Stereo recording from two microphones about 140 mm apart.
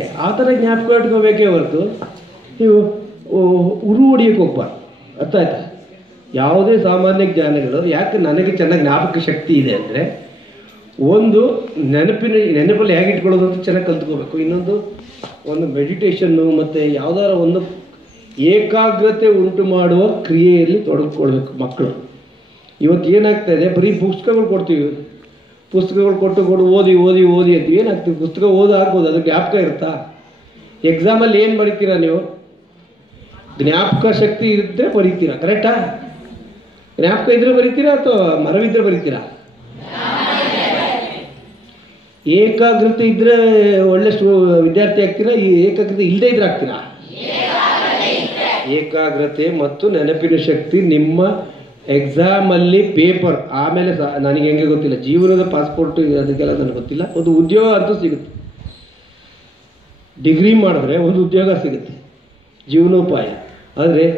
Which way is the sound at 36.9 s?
35° right (ahead or behind).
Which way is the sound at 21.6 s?
35° right (ahead or behind).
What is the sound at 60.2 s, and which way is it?
Speech, 40° right (ahead or behind).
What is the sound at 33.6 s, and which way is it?
Speech, 35° right (ahead or behind).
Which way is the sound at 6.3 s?
35° right (ahead or behind).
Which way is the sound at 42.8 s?
35° right (ahead or behind).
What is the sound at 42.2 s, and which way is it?
Speech, 35° right (ahead or behind).